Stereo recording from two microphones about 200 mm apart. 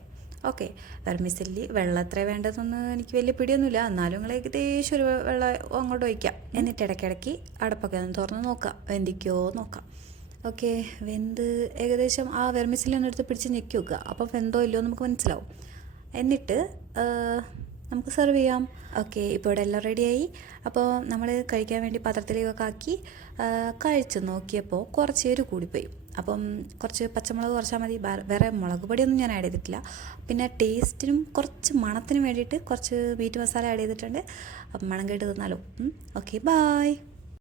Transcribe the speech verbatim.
Okay, vermicelli വെള്ളം എത്ര വേണ്ടതെന്ന് എനിക്ക് വലിയ പിടിയൊന്നുമില്ല, എന്നാലും നിങ്ങൾ ഏകദേശം ഒരു വെള്ളം അങ്ങോട്ട് ഒഴിക്കാം. എന്നിട്ട് ഇടയ്ക്കിടയ്ക്ക് അടപ്പൊക്കെ ഒന്ന് തുറന്ന് നോക്കാം, വെന്തിക്കോ നോക്കാം. ഓക്കെ, വെന്ത് ഏകദേശം ആ വെർമിസെല്ലി ഒന്ന് എടുത്ത് പിടിച്ച് ഞെക്കി വെക്കുക, അപ്പോൾ വെന്തോ ഇല്ലയോ നമുക്ക് മനസ്സിലാവും. എന്നിട്ട് നമുക്ക് സെർവ് ചെയ്യാം. ഓക്കെ, ഇപ്പോൾ ഇവിടെ എല്ലാം റെഡിയായി. അപ്പോൾ നമ്മൾ കഴിക്കാൻ വേണ്ടി പാത്രത്തിലേക്കൊക്കെ ആക്കി കഴിച്ച് നോക്കിയപ്പോൾ കുറച്ച് എരിവ് കൂടിപ്പോയി. അപ്പം കുറച്ച് പച്ചമുളക് കുറച്ചാൽ മതി, വേറെ മുളക് പൊടിയൊന്നും ഞാൻ ആഡ് ചെയ്തിട്ടില്ല. പിന്നെ ടേസ്റ്റിനും കുറച്ച് മണത്തിനും വേണ്ടിയിട്ട് കുറച്ച് മീറ്റ് മസാല ആഡ് ചെയ്തിട്ടുണ്ട്. അപ്പം മണം കേട്ട് തിന്നാലോ. Okay, bye.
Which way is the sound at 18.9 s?
40° right (ahead or behind).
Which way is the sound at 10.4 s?
40° right (ahead or behind).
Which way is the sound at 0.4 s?
45° right (ahead or behind).